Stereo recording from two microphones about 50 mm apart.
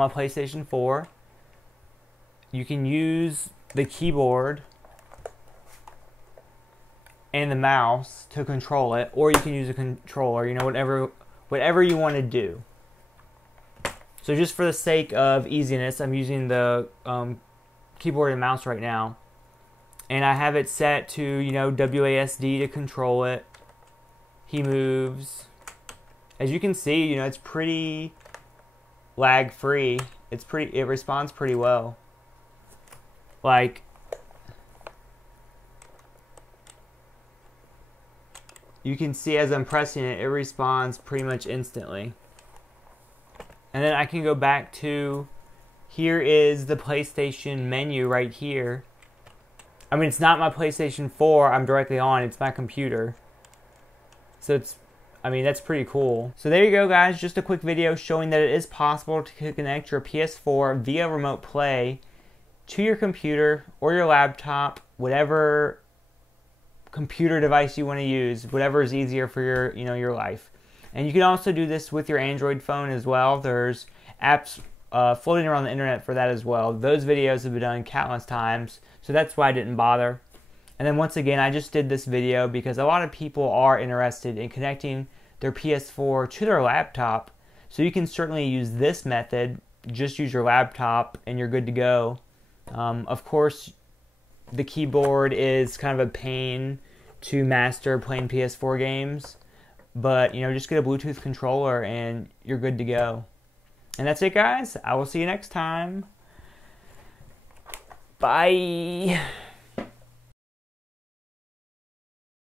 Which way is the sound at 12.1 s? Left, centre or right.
Left.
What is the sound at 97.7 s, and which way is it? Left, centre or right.
Speech, centre.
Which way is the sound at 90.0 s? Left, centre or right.
Centre.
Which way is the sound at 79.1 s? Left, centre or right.
Right.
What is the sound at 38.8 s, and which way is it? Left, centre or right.
Speech, left.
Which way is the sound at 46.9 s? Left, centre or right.
Centre.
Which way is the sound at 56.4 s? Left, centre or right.
Centre.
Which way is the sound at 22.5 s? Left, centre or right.
Centre.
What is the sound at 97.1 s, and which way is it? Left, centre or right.
Speech, centre.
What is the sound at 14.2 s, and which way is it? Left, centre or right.
Speech, centre.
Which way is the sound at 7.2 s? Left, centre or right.
Centre.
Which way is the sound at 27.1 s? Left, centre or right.
Left.